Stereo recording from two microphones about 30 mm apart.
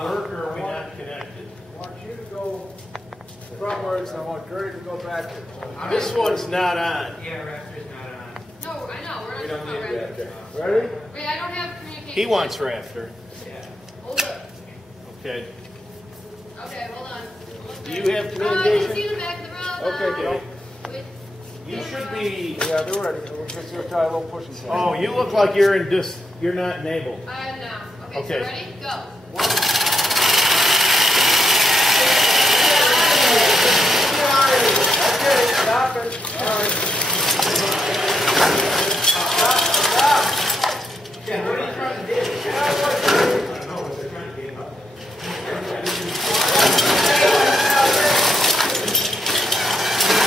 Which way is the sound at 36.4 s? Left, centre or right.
Left.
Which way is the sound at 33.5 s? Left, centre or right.
Centre.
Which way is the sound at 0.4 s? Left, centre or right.
Centre.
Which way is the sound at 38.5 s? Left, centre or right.
Centre.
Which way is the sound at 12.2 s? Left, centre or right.
Centre.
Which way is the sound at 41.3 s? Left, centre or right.
Centre.